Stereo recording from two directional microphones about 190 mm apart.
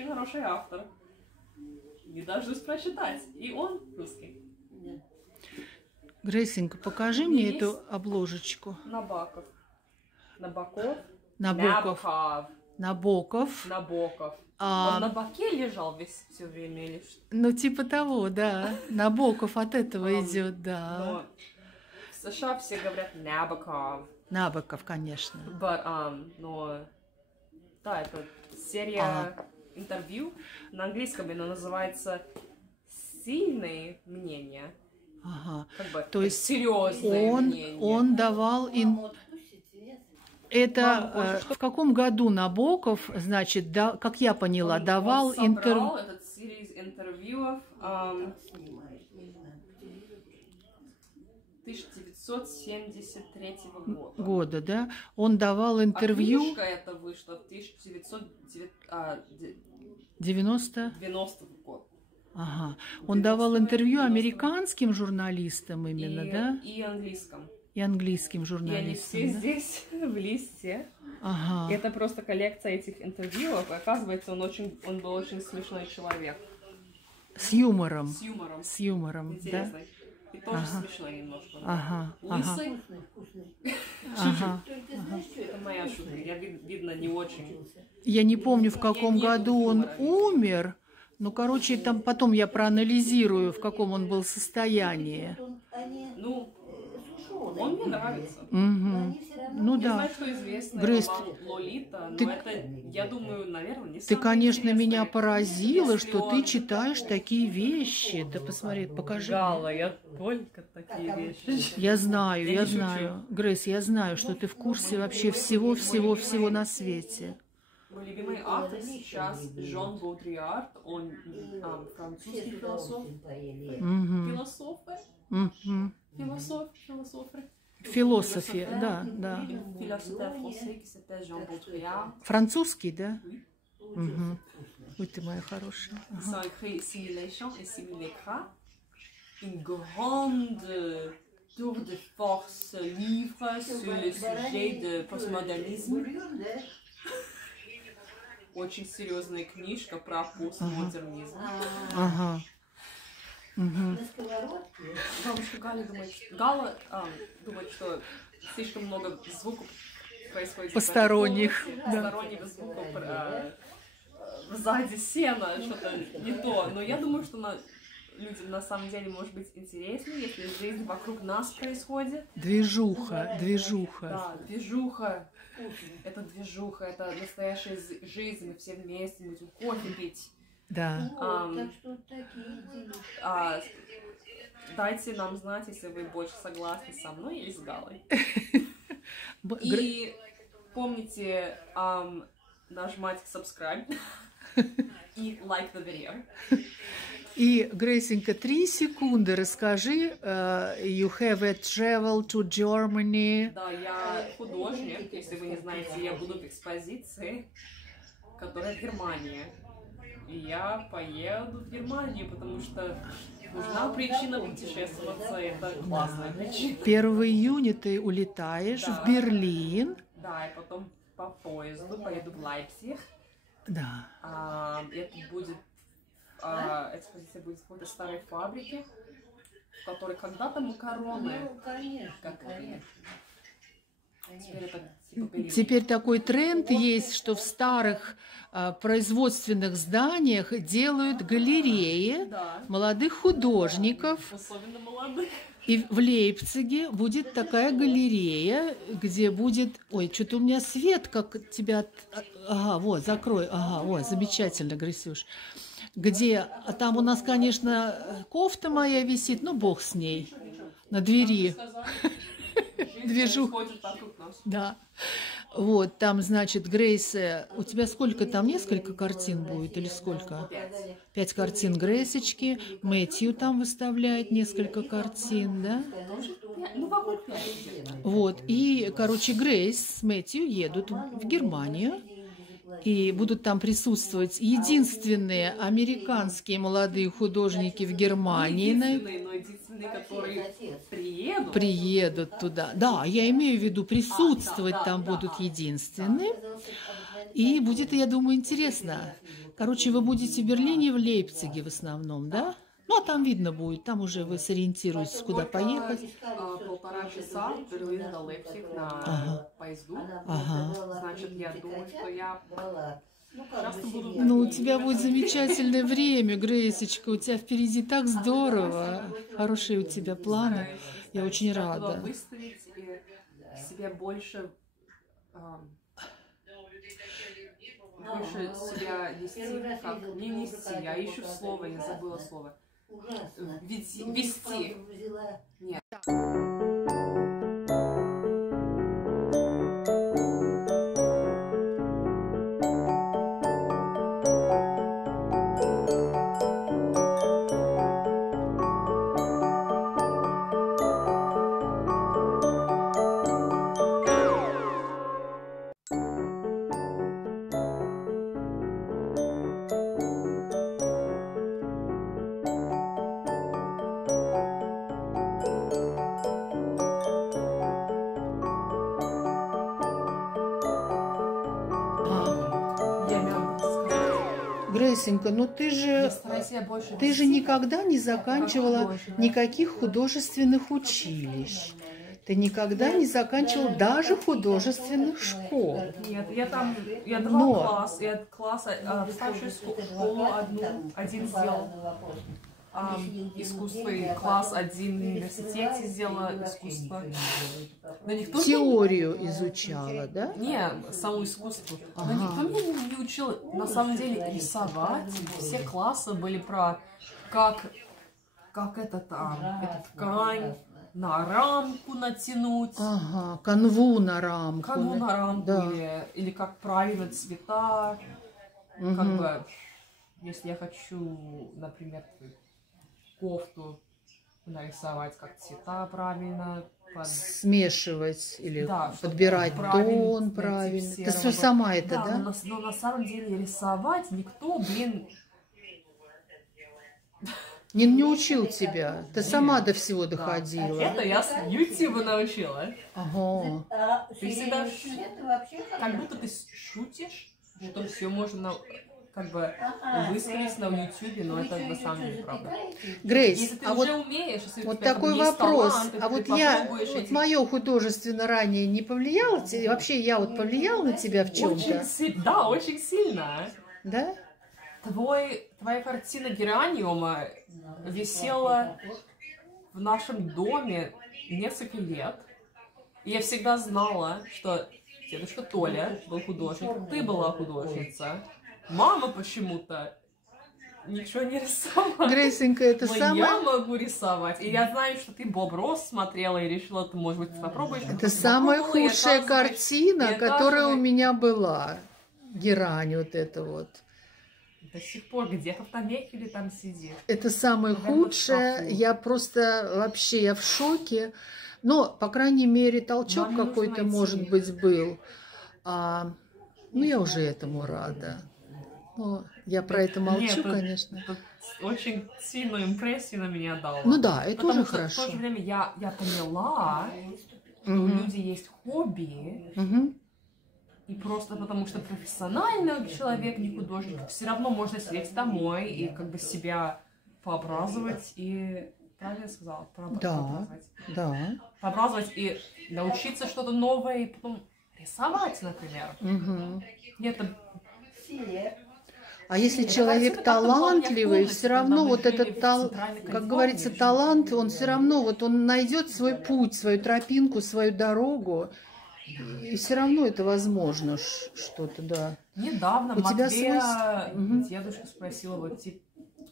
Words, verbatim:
Хороший автор. Не дождусь прочитать. И он русский. Да. Грейсенька, покажи мне есть эту обложечку. Набоков. Набоков. Набоков. Набоков. Набоков. А... Он на боке лежал весь все время или что? Ну, типа того, да. Набоков от этого идет, да. В США все говорят Набоков. Набоков, конечно. But, um, но да, это серия а... интервью. На английском она называется «Сильные мнения». Ага. Как бы, то есть серьезные он, мнения. Он давал... Ин... Это э, в каком году Набоков, значит, да, как я поняла, он, давал он интервью? Этот серию интервью um, тысяча девятьсот семьдесят третьего года. Года, да? Он давал интервью. А книжка это вышла в тысяча девятьсот девяностом году. Ага. Он давал интервью американским журналистам именно, и, да? И английским. И английским журналистам. И они все да? здесь, в листе. Ага. Это просто коллекция этих интервью. Оказывается, он, очень, он был очень смешной человек. С юмором. С юмором. С юмором, интересно. Да? И тоже ага. смешной немножко. Ага. Лысый. Ага. Это моя шутка. Я, видно, не очень. Я не помню, в каком году он умер. Ну, короче, там потом я проанализирую, в каком он был состоянии. Ну, он мне нравится. Угу. Ну я да. знаю, что известно. Грейс, Лолита, но ты... это, я думаю, наверное, не Ты, конечно, меня поразила, что он... ты читаешь такие вещи. Да посмотри, покажи. Гала, я только такие вещи. Я знаю, я, я знаю. Грейс, я знаю, что ты в курсе вообще всего-всего-всего на свете. Мой любимый автор сейчас Жан Бодриард, он а, французский философ. Mm-hmm. Философы? Mm-hmm. Философ, философы. Философия, да, да. Французский, да? Угу. Ой, ты моя хорошая. Ага. Une grande tour de force livre sur le sujet de постмодернизм. Очень серьезная книжка про постмодернизм. Ага. Угу. Бабушка Галя думает, Гала а, думает, что слишком много звуков происходит. Посторонних. Посторонних звуков. А, сзади сена, что-то не то. Но я думаю, что на, людям на самом деле может быть интересно, если жизнь вокруг нас происходит. Движуха, движуха. Да, движуха. Это движуха, это настоящая жизнь. Мы все вместе будем кофе пить. Да. А, а, дайте нам знать, если вы больше согласны со мной или с Галой. И помните um, нажимать subscribe и like the video. И, Грейсенька, три секунды расскажи. Uh, you have a travel to Germany. Да, я художник, если вы не знаете, я буду в экспозиции, которая в Германии. И я поеду в Германию, потому что нужна причина путешествоваться, это классная причина. первого июня ты улетаешь да. в Берлин. Да, и потом по поезду поеду в Лейпциг. Да. А, это будет, а, экспозиция будет в какой-то старой фабрике, в которой когда-то макароны. Ну, конечно, как конечно. Теперь, это, типа, Теперь такой тренд есть, что в старых а, производственных зданиях делают галереи да. молодых художников. Особенно молодых. И в Лейпциге будет такая галерея, где будет... Ой, что-то у меня свет, как тебя... Ага, вот, закрой. Ага, вот, замечательно, Грисюш. Где... А там у нас, конечно, кофта моя висит, ну, бог с ней, на двери. Движу. Да. Вот, там, значит, Грейс, у тебя сколько там, несколько картин будет или сколько? Пять. Пять картин Грейсочки. Мэтью там выставляет несколько картин, да? Вот, и, короче, Грейс с Мэтью едут в Германию. и будут там присутствовать единственные американские молодые художники в Германии. Единственные, но единственные, которые приедут. Приедут туда. Да, я имею в виду, присутствовать а, да, там да, будут да, единственные. И будет, я думаю, интересно. Короче, вы будете в Берлине, в Лейпциге в основном, да? Ну, а там видно будет, там уже вы сориентируетесь, куда поехать. Полтора часа Берлин до Лейпциг на ага. поезду. Ага. Значит, я думаю, что я часто буду... Ну, у тебя будет замечательное время, Грейсечка, у тебя впереди так здорово. Хорошие у тебя планы, я очень рада. Выставить себе больше... Больше себя нести, как не нести, я ищу слово, я забыла слово. Вести. Вести. Нет. Грейсенька, ну ты же, ты же никогда не заканчивала никаких художественных училищ. Ты никогда не заканчивала даже художественных школ. Нет, я там, я два Но... класса, я класса, э, старшую школу одну, один сделал э, искусство, и класс один в университете сделала искусство. Но никто Теорию не... изучала, да? Нет, само искусство. Ага. Но никто меня не учил, на самом деле, рисовать. Все классы были про как, как это там, эту ткань на рамку натянуть. Ага, канву на рамку. Канву на рамку, да. или, или как правильно цвета. Угу. Как бы, если я хочу, например, кофту нарисовать, как цвета правильно под... смешивать или да, подбирать тон правильно. Ты работы. Сама это, да? да? Но, но на самом деле рисовать никто, блин... Не, не учил тебя. Ты Нет. сама до всего доходила. Да. Это я с Ютуба научила. Ага. Ты всегда ш... как будто ты шутишь, что все можно как бы высказать на Ютубе, но это на самом деле правда. Грейс, если ты а уже вот, умеешь, если вот такой вопрос. Талант, а вот я, вот эти... мое художественно ранее не повлияло? Вообще я вот повлияла на тебя в чем-то? Да, очень сильно. Да? Твой, твоя картина Гераниума висела в нашем доме несколько лет. И я всегда знала, что дедушка Толя был художник, ты была художница. Мама почему-то ничего не рисовала. Грейсенька, это Но самое... я могу рисовать. И я знаю, что ты Боб Росс смотрела и решила, ты, может быть, попробуешь. Это самая худшая это, картина, это, которая это... у меня была. Герань вот это вот. До сих пор где-то в Тамекеле там сидит. Это самое худшее. Я просто вообще я в шоке. Но, по крайней мере, толчок какой-то, может быть, был. А, ну, я уже этому рада. Но я про это молчу, Нет, конечно. Это, это очень сильную импрессию на меня дало. Ну да, это Потому тоже что хорошо. В то же время я, я поняла, что угу. у людей есть хобби. Угу. И просто потому что профессиональный человек, не художник, все равно можно сидеть домой и как бы себя пообразовать и... Правильно я сказала? Да, да. Пообразовать и научиться что-то новое, и потом рисовать, например. Угу. Это... А если это человек талантливый, все равно вот этот, тал... как говорится, талант, он все равно, вот он найдет свой путь, свою тропинку, свою дорогу. И все равно это возможно что-то, да. Недавно у Матвея тебя свой... дедушка спросила, вот, типа,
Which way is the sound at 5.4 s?
5° left (ahead or behind).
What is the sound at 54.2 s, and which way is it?
Speech, 5° left (ahead or behind).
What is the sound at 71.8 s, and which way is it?
Speech, 45° left (ahead or behind).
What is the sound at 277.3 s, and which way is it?
Speech, 35° left (ahead or behind).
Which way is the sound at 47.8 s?
25° left (ahead or behind).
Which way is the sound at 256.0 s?
25° left (ahead or behind).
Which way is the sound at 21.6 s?
Centre (ahead or behind).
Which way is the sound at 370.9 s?
Centre (ahead or behind).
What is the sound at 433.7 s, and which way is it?
A woman's voice, 10° left (ahead or behind).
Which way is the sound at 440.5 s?
15° left (ahead or behind).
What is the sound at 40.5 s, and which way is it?
Speech, 5° left (ahead or behind).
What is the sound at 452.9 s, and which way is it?
Speech, 15° left (ahead or behind).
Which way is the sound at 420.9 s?
15° left (ahead or behind).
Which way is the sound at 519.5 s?
15° left (ahead or behind).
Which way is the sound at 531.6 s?
10° left (ahead or behind).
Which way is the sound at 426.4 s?
20° left (ahead or behind).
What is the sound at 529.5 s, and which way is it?
Speech, 10° left (ahead or behind).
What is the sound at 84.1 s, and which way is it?
Speech, 10° left (ahead or behind).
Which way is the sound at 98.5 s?
10° left (ahead or behind).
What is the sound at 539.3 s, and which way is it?
A woman's voice, 15° left (ahead or behind).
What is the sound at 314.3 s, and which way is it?
Speech, 35° left (ahead or behind).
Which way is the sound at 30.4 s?
Centre (ahead or behind).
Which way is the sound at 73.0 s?
30° left (ahead or behind).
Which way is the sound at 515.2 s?
10° left (ahead or behind).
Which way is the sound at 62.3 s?
5° left (ahead or behind).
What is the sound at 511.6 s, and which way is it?
Speech, 5° left (ahead or behind).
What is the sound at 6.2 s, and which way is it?
Speech, centre (ahead or behind).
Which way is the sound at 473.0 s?
15° left (ahead or behind).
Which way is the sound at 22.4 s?
Centre (ahead or behind).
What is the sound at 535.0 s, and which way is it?
A woman's voice, 10° left (ahead or behind).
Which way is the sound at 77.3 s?
15° left (ahead or behind).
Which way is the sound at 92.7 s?
10° left (ahead or behind).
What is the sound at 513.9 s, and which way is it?
Speech, 20° left (ahead or behind).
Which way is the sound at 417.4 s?
20° left (ahead or behind).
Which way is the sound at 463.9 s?
15° left (ahead or behind).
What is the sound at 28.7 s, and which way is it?
Speech, centre (ahead or behind).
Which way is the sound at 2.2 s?
30° left (ahead or behind).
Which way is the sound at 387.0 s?
15° left (ahead or behind).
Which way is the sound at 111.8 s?
10° left (ahead or behind).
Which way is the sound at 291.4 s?
25° left (ahead or behind).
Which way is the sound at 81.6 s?
10° left (ahead or behind).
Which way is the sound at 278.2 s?
30° left (ahead or behind).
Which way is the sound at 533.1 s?
10° left (ahead or behind).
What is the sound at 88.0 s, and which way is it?
Speech, 10° left (ahead or behind).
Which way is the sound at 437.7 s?
15° left (ahead or behind).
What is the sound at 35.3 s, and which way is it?
Speech, centre (ahead or behind).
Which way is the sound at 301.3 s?
30° left (ahead or behind).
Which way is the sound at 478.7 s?
15° left (ahead or behind).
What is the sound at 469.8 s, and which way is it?
A woman's voice, 15° left (ahead or behind).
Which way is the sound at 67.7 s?
10° left (ahead or behind).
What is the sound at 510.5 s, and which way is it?
Speech, 20° left (ahead or behind).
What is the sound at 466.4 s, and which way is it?
A woman's voice, 15° left (ahead or behind).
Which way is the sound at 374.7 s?
15° left (ahead or behind).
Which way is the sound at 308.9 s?
35° left (ahead or behind).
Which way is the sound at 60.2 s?
10° left (ahead or behind).